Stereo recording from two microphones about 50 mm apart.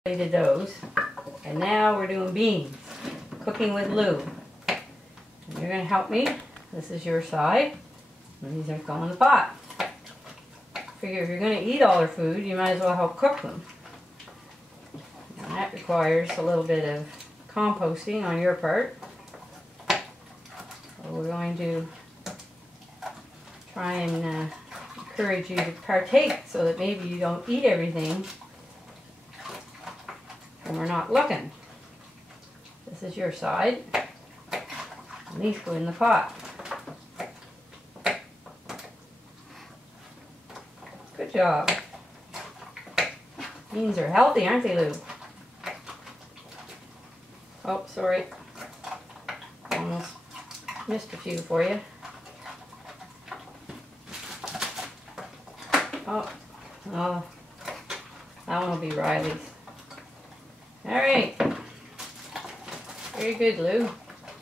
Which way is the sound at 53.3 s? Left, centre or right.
Centre.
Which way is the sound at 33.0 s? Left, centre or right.
Centre.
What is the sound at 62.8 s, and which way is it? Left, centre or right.
Speech, centre.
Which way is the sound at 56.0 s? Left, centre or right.
Centre.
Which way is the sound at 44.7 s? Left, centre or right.
Centre.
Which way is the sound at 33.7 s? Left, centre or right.
Centre.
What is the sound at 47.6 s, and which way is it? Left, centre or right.
Drawer open or close, centre.